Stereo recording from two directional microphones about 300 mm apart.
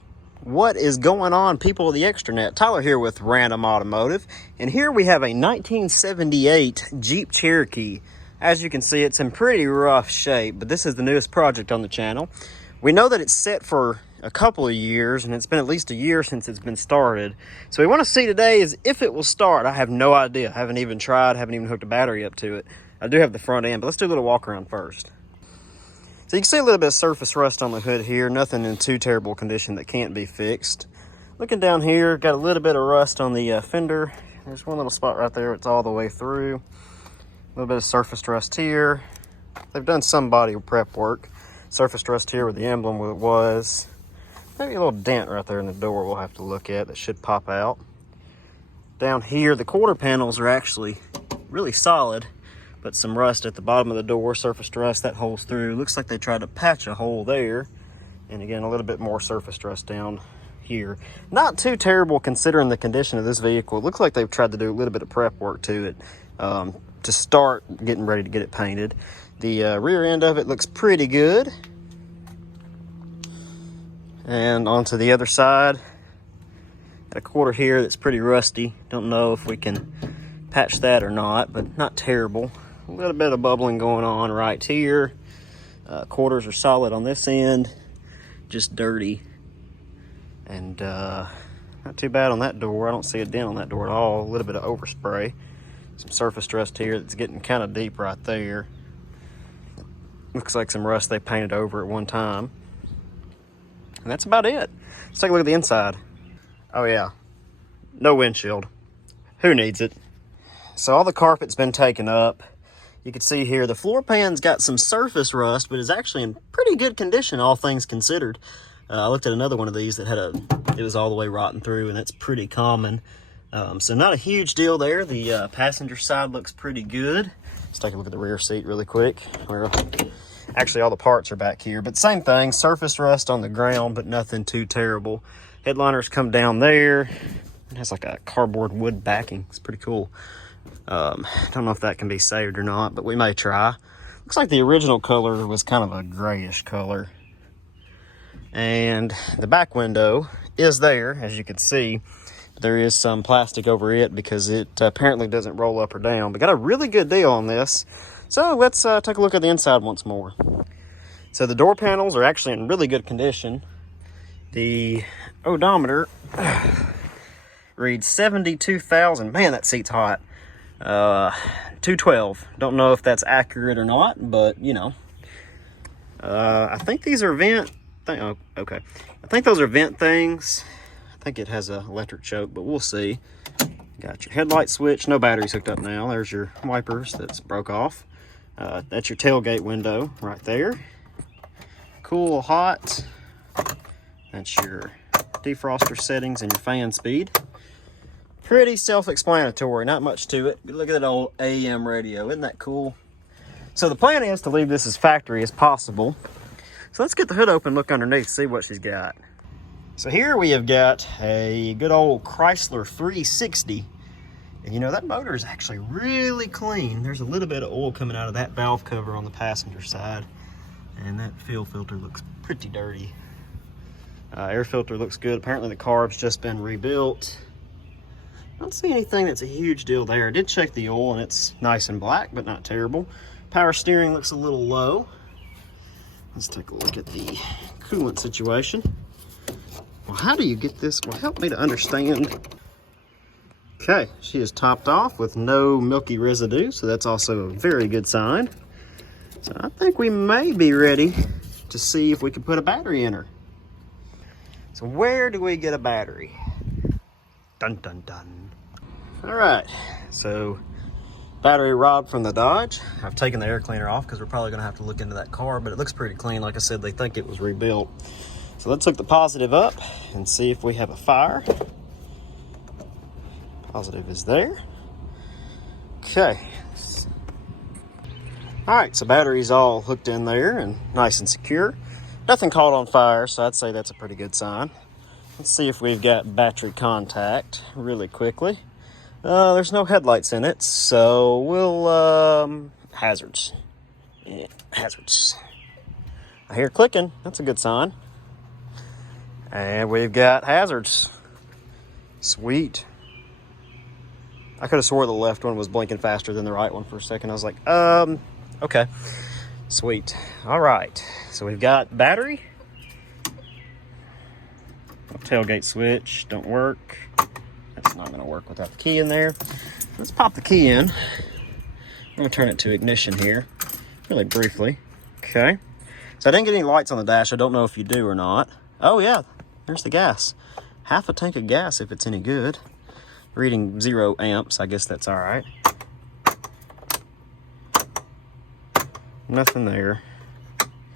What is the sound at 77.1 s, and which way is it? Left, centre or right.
Speech, centre.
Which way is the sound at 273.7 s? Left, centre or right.
Left.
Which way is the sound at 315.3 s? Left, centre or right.
Centre.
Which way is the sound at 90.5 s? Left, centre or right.
Centre.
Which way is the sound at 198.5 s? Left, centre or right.
Centre.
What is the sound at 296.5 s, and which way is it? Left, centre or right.
Speech, centre.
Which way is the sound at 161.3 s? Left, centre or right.
Centre.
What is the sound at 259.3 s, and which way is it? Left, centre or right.
A man's voice, centre.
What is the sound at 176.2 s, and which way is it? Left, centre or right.
Speech, centre.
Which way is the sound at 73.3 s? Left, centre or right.
Centre.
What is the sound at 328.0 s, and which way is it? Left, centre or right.
Speech, left.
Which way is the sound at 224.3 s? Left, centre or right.
Centre.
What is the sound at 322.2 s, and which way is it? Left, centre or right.
Speech, centre.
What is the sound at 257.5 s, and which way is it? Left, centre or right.
A man's voice, centre.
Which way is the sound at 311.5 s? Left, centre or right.
Centre.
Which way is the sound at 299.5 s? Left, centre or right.
Centre.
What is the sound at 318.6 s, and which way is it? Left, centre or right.
Speech, centre.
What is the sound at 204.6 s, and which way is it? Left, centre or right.
Speech, centre.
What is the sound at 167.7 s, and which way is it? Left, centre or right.
Speech, centre.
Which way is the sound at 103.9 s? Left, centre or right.
Centre.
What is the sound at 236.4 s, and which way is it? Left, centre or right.
Speech, left.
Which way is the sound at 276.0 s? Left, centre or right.
Centre.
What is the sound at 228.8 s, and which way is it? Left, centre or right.
Speech, centre.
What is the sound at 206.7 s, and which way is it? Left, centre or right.
Speech, centre.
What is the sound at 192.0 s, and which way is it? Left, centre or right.
Speech, centre.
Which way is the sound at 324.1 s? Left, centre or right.
Centre.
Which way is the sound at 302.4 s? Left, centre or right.
Centre.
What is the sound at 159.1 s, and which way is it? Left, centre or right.
Speech, centre.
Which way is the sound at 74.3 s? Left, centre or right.
Centre.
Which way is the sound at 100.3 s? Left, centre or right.
Centre.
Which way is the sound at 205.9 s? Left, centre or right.
Left.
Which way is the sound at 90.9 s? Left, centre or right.
Centre.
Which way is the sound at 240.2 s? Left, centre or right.
Centre.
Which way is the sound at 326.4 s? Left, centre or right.
Centre.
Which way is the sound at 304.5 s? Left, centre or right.
Centre.